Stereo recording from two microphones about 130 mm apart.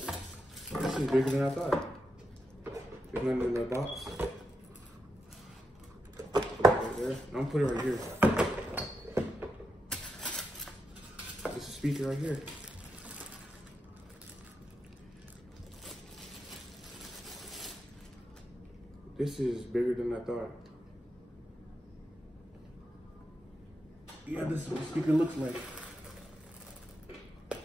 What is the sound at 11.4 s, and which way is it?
Speech, 5° right (ahead or behind).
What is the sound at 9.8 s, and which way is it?
Typewriter, 5° left (ahead or behind).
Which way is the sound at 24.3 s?
15° right (ahead or behind).